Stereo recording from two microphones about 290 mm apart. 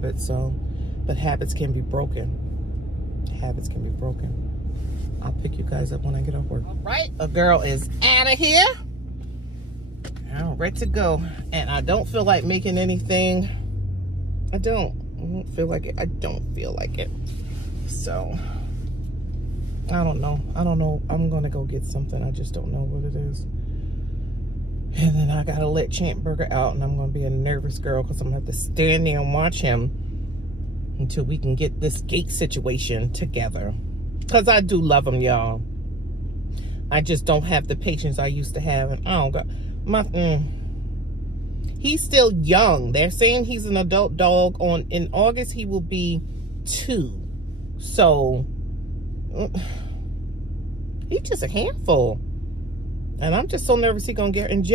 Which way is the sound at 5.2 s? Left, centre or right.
Centre.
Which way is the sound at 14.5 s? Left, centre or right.
Centre.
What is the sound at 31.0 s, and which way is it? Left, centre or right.
Speech, centre.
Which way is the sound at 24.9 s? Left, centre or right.
Centre.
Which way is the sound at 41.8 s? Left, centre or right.
Centre.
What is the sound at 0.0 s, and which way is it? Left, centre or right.
Speech, centre.